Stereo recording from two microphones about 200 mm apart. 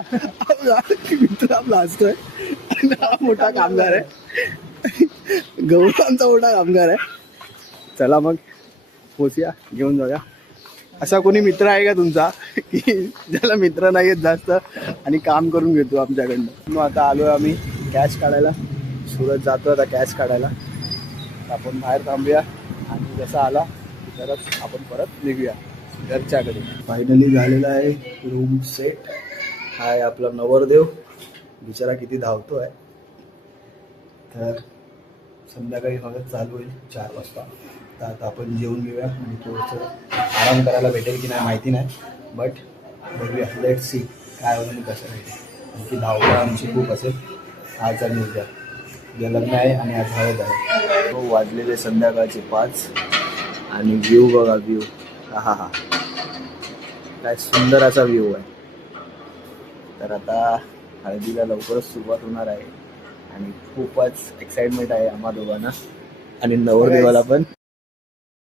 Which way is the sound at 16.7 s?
15° right (ahead or behind).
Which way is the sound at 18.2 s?
50° right (ahead or behind).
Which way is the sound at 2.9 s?
40° left (ahead or behind).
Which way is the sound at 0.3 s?
55° right (ahead or behind).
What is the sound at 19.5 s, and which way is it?
Speech, 20° right (ahead or behind).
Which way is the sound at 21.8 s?
5° right (ahead or behind).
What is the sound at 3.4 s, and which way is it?
Speech, 25° left (ahead or behind).